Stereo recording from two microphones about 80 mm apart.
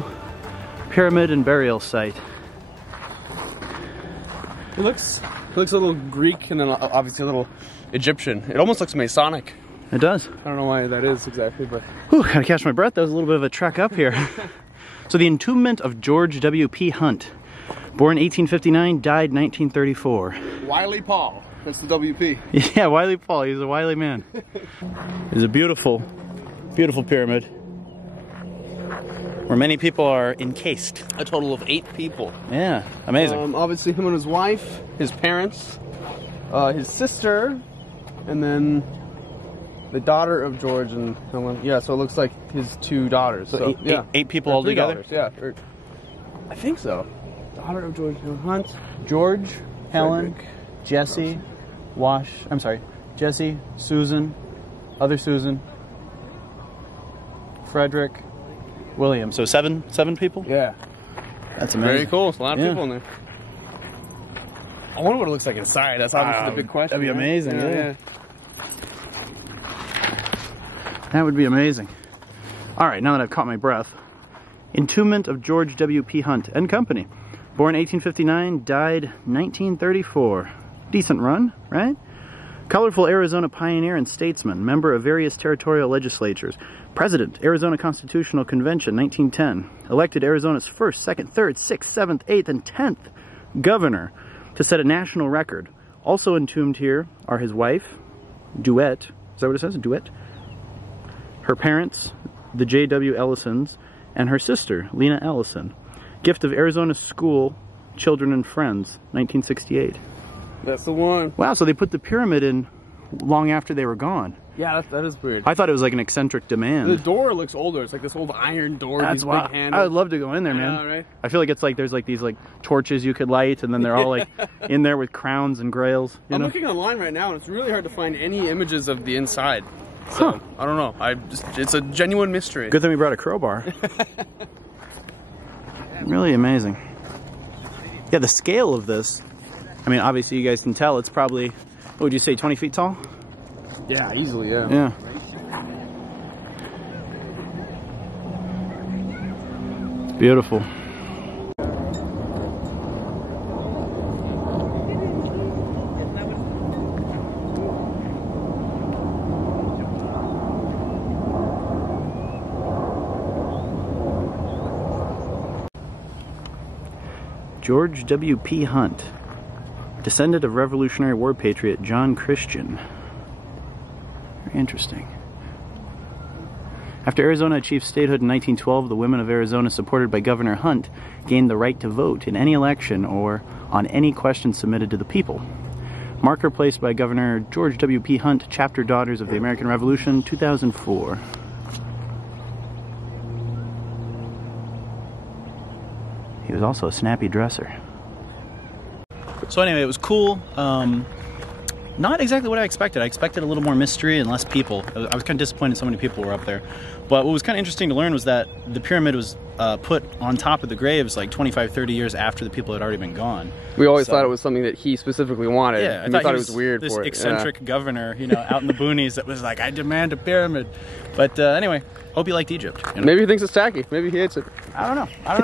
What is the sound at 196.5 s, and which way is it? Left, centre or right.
Speech, right.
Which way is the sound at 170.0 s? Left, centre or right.
Right.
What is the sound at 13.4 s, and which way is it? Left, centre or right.
Speech, centre.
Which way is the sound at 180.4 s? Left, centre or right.
Centre.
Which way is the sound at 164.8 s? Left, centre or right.
Right.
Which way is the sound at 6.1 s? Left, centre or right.
Right.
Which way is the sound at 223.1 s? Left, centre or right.
Centre.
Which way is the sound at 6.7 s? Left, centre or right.
Right.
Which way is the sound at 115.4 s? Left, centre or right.
Right.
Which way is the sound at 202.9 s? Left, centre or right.
Centre.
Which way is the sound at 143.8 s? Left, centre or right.
Right.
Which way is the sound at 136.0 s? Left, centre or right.
Right.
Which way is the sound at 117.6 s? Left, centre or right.
Left.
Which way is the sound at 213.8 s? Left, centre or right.
Centre.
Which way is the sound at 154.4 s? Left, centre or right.
Right.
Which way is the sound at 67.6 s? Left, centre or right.
Left.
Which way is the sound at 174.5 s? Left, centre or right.
Right.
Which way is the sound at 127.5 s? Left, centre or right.
Left.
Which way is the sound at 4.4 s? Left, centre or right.
Right.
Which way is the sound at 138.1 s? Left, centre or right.
Right.